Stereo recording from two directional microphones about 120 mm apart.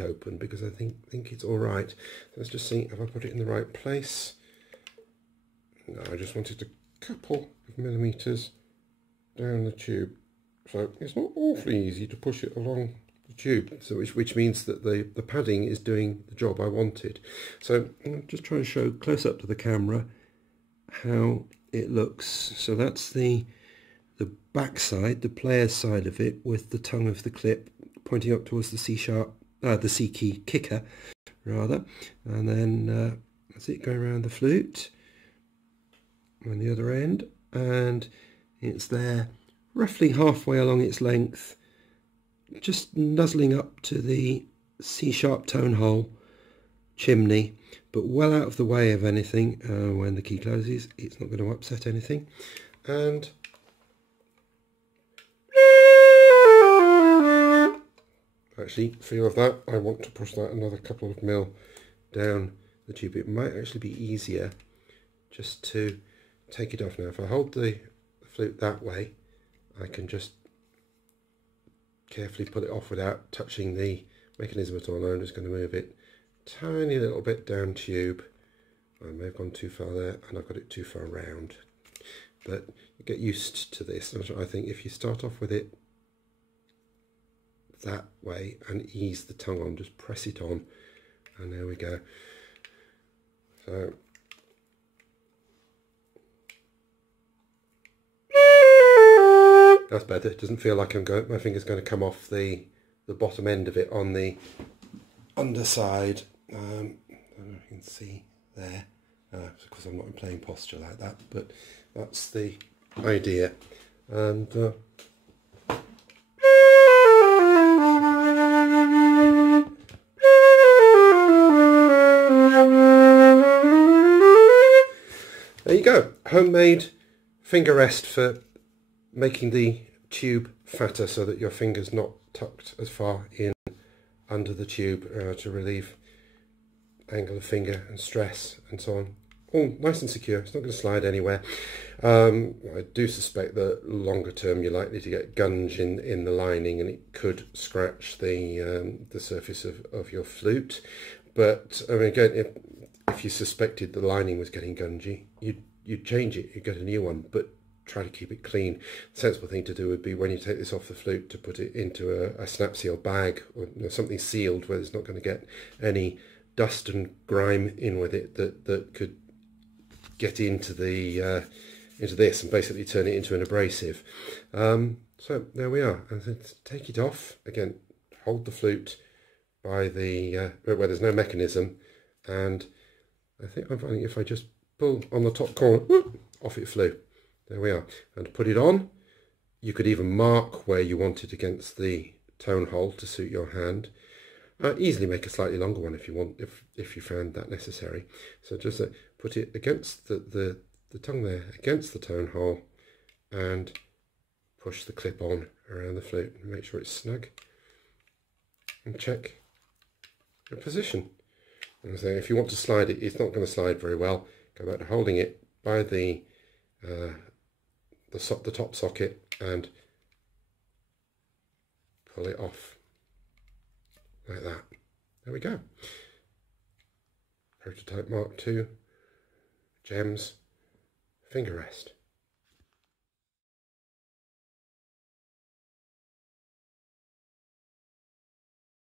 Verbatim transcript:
open because I think think it's all right. So let's just see if I put it in the right place. No, I just wanted a couple of millimetres down the tube, so it's not awfully easy to push it along the tube, so which, which means that the, the padding is doing the job I wanted. So I'll just try and show close up to the camera how it looks. So that's the the back side, the player's side of it, with the tongue of the clip pointing up towards the C sharp, uh, the C key kicker rather, and then uh, that's it going around the flute on the other end, and it's there roughly halfway along its length, just nuzzling up to the C sharp tone hole chimney, but well out of the way of anything. Uh, when the key closes, it's not going to upset anything. And actually, fear of that, I want to push that another couple of mil down the tube. It might actually be easier just to take it off. Now if I hold the flute that way, I can just carefully pull it off without touching the mechanism at all. Now I'm just going to move it tiny little bit down tube. I may have gone too far there and I've got it too far round, but you get used to this. I think if you start off with it that way and ease the tongue on, just press it on, and there we go. So that's better. It doesn't feel like I'm going, my finger's going to come off the the bottom end of it on the underside. Um, I don't know if you can see there, uh, because I'm not in playing posture like that, but that's the idea. And uh, there you go, homemade finger rest for making the tube fatter so that your finger's not tucked as far in under the tube, uh, to relieve angle of finger and stress and so on. All nice and secure, it's not going to slide anywhere. Um, I do suspect that longer term you're likely to get gunge in, in the lining, and it could scratch the um, the surface of, of your flute. But I mean, again, if, if you suspected the lining was getting gungy, you'd, you'd change it, you'd get a new one, but try to keep it clean. The sensible thing to do would be, when you take this off the flute, to put it into a, a snap seal bag, or you know, something sealed where it's not going to get any dust and grime in with it that, that could get into the uh, into this and basically turn it into an abrasive. Um, so there we are. And then take it off again, hold the flute by the uh, where there's no mechanism, and I think I'm finding if I just pull on the top corner, whoop, off it flew. There we are. And put it on. You could even mark where you want it against the tone hole to suit your hand. Uh, easily make a slightly longer one if you want, if if you found that necessary. So just uh, put it against the, the the tongue there, against the tone hole, and push the clip on around the flute. Make sure it's snug, and check your position. And so if you want to slide it, it's not going to slide very well. Go back to holding it by the uh, the so the top socket and pull it off like that. There we go. Prototype Mark two Gems finger rest.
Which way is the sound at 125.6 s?
10° left (ahead or behind).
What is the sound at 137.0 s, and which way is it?
Speech, 10° left (ahead or behind).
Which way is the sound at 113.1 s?
Centre (ahead or behind).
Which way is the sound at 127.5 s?
10° left (ahead or behind).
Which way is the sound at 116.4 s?
Centre (ahead or behind).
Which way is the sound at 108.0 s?
60° right (ahead or behind).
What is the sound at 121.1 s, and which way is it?
Music, 20° left (ahead or behind).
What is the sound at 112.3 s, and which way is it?
Speech, 10° right (ahead or behind).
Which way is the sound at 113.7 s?
15° left (ahead or behind).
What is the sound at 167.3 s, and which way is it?
Speech, 10° left (ahead or behind).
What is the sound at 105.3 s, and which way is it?
Speech, 55° right (ahead or behind).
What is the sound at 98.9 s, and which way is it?
Speech, centre (ahead or behind).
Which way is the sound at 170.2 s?
10° left (ahead or behind).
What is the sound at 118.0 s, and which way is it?
Flute, 15° left (ahead or behind).